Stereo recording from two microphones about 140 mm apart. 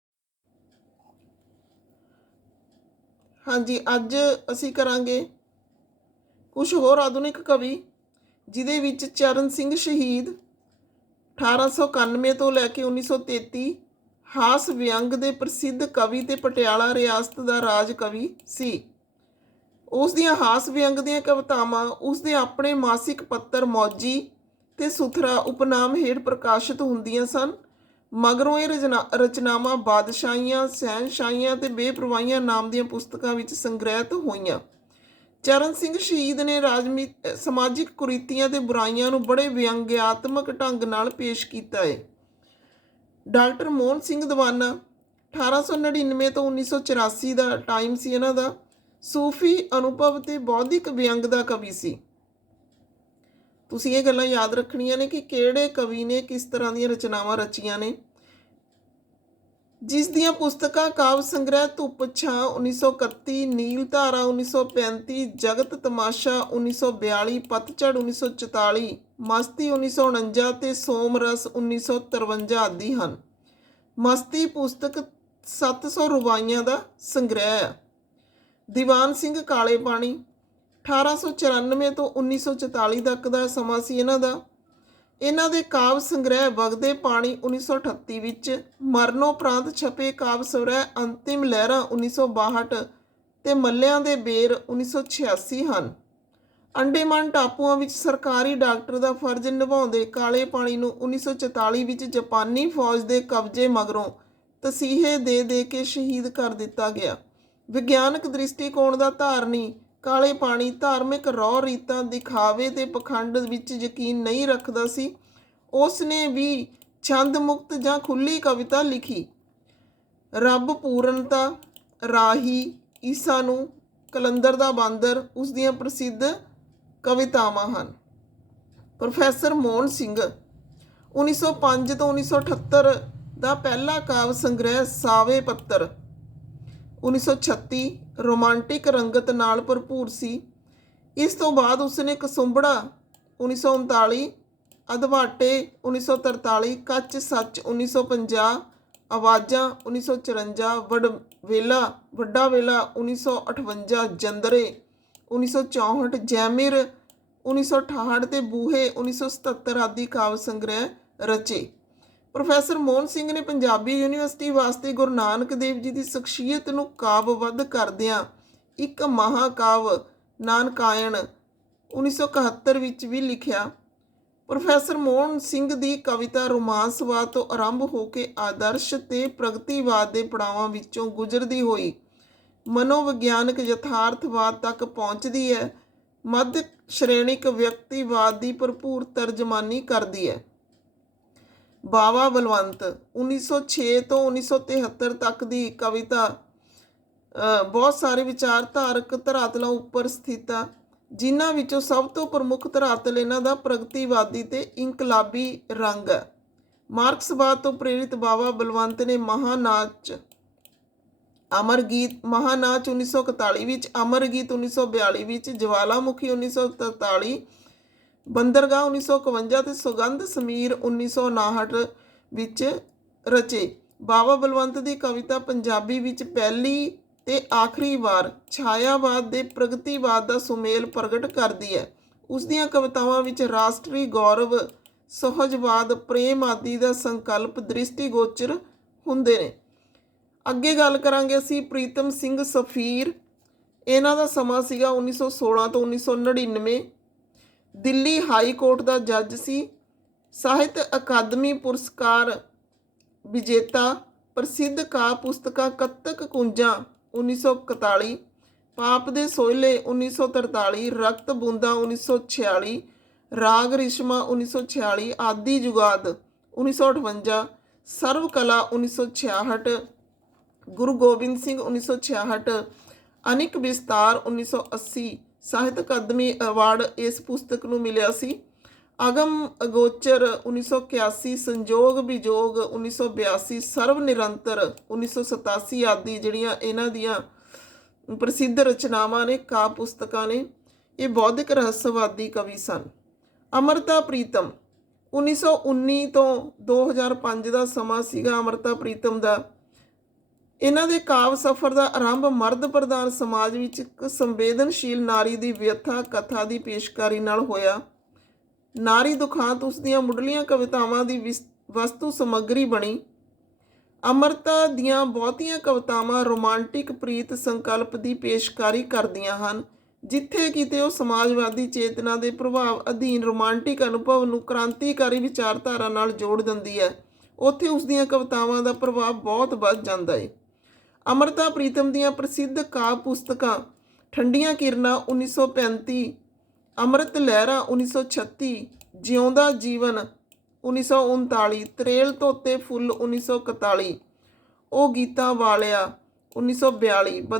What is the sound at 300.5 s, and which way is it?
Speech, 15° left (ahead or behind).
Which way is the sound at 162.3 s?
20° left (ahead or behind).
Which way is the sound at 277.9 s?
10° left (ahead or behind).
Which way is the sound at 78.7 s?
20° left (ahead or behind).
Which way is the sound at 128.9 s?
25° left (ahead or behind).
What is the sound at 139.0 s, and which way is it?
Speech, 20° left (ahead or behind).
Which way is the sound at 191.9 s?
20° left (ahead or behind).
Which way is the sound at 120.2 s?
20° left (ahead or behind).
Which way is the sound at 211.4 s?
20° left (ahead or behind).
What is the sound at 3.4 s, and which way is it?
Speech, 20° left (ahead or behind).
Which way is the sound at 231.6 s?
20° left (ahead or behind).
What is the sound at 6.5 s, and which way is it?
A woman's voice, 20° left (ahead or behind).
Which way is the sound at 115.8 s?
20° left (ahead or behind).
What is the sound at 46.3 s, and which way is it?
Speech, 20° left (ahead or behind).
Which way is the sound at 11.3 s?
15° left (ahead or behind).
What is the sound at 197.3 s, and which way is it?
Speech, 20° left (ahead or behind).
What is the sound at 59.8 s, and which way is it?
Speech, 20° left (ahead or behind).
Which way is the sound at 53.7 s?
20° left (ahead or behind).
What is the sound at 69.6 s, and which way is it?
Speech, 20° left (ahead or behind).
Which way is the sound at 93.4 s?
20° left (ahead or behind).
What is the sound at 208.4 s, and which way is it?
Speech, 20° left (ahead or behind).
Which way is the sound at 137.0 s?
20° left (ahead or behind).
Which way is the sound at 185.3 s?
20° left (ahead or behind).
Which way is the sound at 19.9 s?
20° left (ahead or behind).